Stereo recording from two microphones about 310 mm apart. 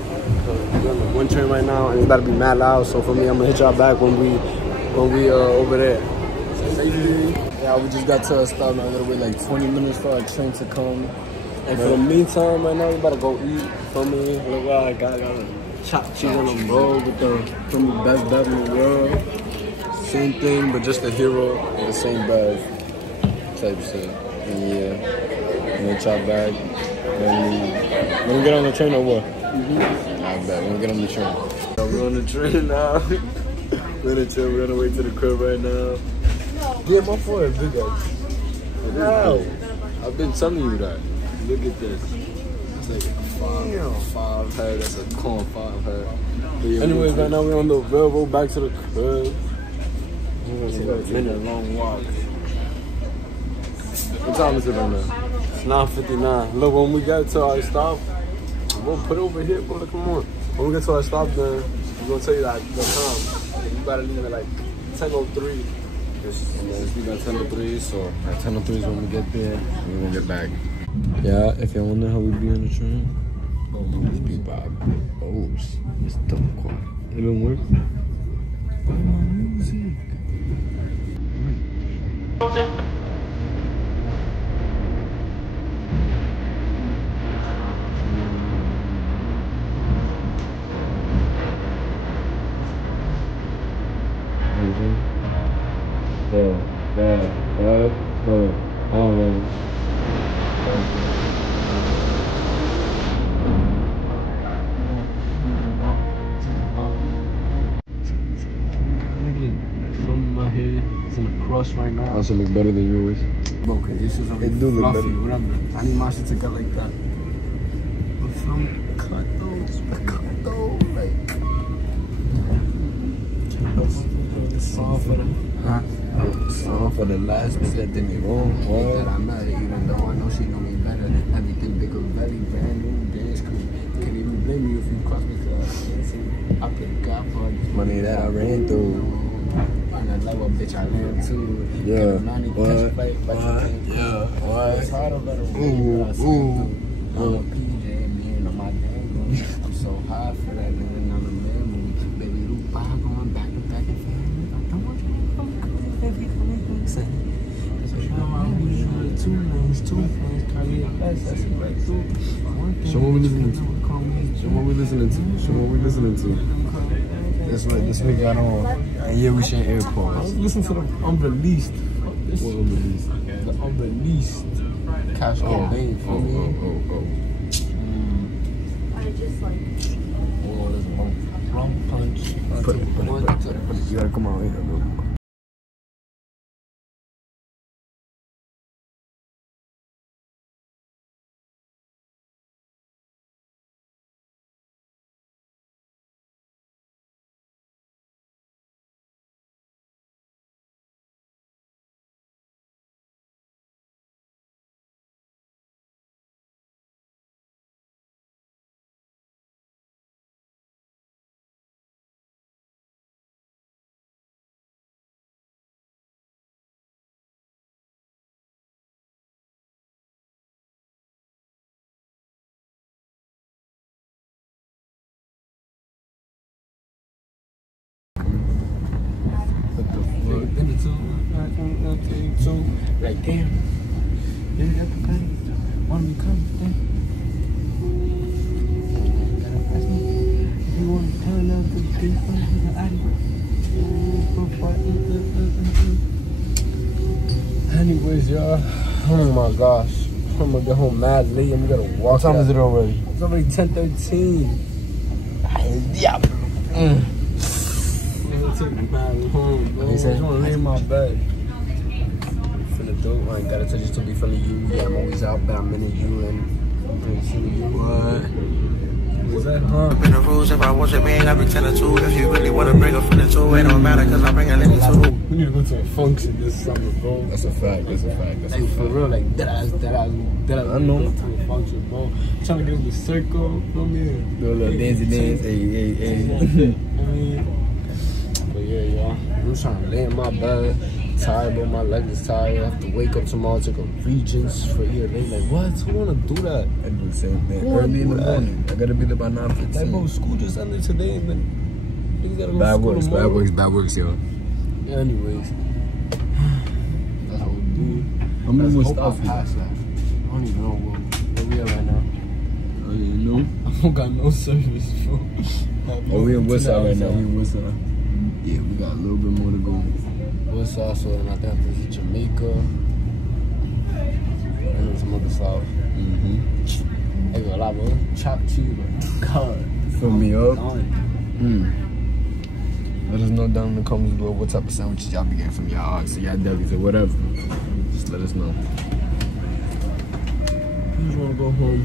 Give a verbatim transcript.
So we're on the one train right now, and it's about to be mad loud. So for me, I'm gonna hit y'all back when we when we uh over there. Yeah, we just got to a stop now. I gotta wait like twenty minutes for our train to come. And for the meantime, right now, we about to go eat. For me, look what I got. I got a chopped cheese on a roll with the from the best bev in the world. Same thing, but just the hero and the same bev type shit. And yeah, and then chop back. When we, when we get on the train or what? Mm-hmm. I bet when we get on the train. So we're on the train now. We're on the train. We're on the way to the crib right now. Yeah, my forehead big ass. Wow. I've been telling you that. Look at this. It's like a five, five head. That's a corn five head. Yeah, anyways, right now we're on the railroad back to the crib. It's a minute long walk. What time is it right now? It's nine fifty-nine. Look, when we get to our stop, we'll put it over here, bro. Come on. When we get to our stop, then we're gonna tell you that the time. You gotta leave at like ten oh three. And we got ten oh three, so at ten oh three is when we get there. We're gonna get back. Yeah, if you wonder how we be on the train, oh, this be Bob. Oh, it's double quad. It didn't work. Oh, my music. Yeah, yeah, yeah, yeah, oh, man. From my head, it's in a crust right now. Also look better than yours. Bro, cause this is already do look fluffy, better. Whatever. I need my shit to get like that. But from cut those, cut those, like. Soft for the, huh? Soft for the last bitch that did me wrong. What? That I met her, even though I know she know me better than everything. Bigger belly, brand new dance crew. Can't even blame you if you cross me, cause I can't see. I put God for this money that I ran through. And I love a bitch I ran too. Yeah. What? What? Yeah. What? It's hard to let her win. Ooh. Ooh. I'm a P J, man. I'm my damn room. I'm so high for that, man. I'm a man movie. Baby, you five going back and back and forth. Two lanes, two lanes, carry it fast, that's right through. Show what we listening to. Show what we listening to. Show what we listening to. That's right, this we got on. And yeah, we share AirPods. Listen to the unreleased. What unreleased? The unreleased Cash Cobain for me. Oh, oh, oh, oh. Mm. I just like. Oh, there's one wrong punch. Put it, put it, put it. You gotta come out here, bro. Right there. Then everybody want me to come then. Gotta press me. If you want to turn up to the three front of the audio. Anyways, y'all. Oh my gosh. I'm gonna get home mad late and we gotta walk. What time out. Is it already? It's already ten thirteen. Yeah. Mm. I'm gonna take me mad home, bro. I just wanna lay in my bed. I ain't gotta tell you to be from you. Yeah, I'm always out, but I'm in you and I'm shooting you. What? What's that, huh? In the rules, if I want your man, I be ten or two. If you really wanna bring a friend or two, it don't matter, cause I bring a limit too. We need to go to a function this summer, bro. That's a fact, that's a fact. That's like, a fact. For real, like, that ass, that ass, that ass. I know. To a function, bro. I'm trying to get him the circle, come here. Do a little dancey dance, hey, hey, hey. I mean, but yeah, y'all. I'm trying to lay in my bed. Tired, bro. My leg is tired. I have to wake up tomorrow to go Regents for here. They like, what? Who wanna do that? I do the same thing. Early in the morning. I gotta be there by nine fifteen. Like, bro, school just ended today, and then niggas gotta go to school works, tomorrow. Bad works, bad works, yo. Yeah, anyways, that's what we do. I'm gonna go stop past that. I don't even know where, where we are right now. Oh, you know? I don't got no service, bro. Oh, we in Woodside right now. We in Woodside. Yeah, we got a little bit more to go. What's also, and I think this is Jamaica, and then some other stuff. Mm-hmm. Hey, a lot of chop cheese, God. Fill me up. Mm. Let us know down in the comments below what type of sandwiches y'all be getting from y'all ox or y'all delis or whatever. Just let us know. You just want to go home.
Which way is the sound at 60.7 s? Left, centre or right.
Centre.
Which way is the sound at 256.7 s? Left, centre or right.
Centre.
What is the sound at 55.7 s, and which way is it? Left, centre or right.
A man's voice, centre.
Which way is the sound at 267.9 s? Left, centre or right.
Centre.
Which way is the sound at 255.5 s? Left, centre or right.
Centre.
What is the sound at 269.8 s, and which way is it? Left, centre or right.
Speech, centre.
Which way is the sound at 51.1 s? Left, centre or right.
Right.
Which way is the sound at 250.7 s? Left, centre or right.
Centre.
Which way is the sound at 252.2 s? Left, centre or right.
Centre.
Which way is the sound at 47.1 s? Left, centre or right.
Centre.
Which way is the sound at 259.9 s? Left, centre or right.
Centre.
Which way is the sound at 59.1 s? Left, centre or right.
Centre.